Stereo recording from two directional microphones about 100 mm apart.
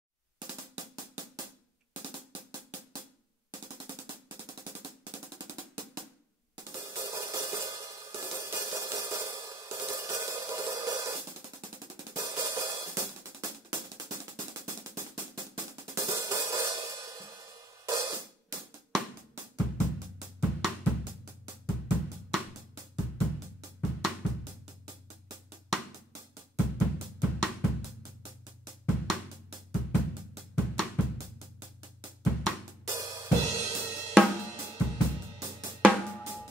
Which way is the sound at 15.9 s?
30° right (ahead or behind).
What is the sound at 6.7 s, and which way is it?
Music, 30° right (ahead or behind).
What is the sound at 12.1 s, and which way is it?
Hi-hat, 30° right (ahead or behind).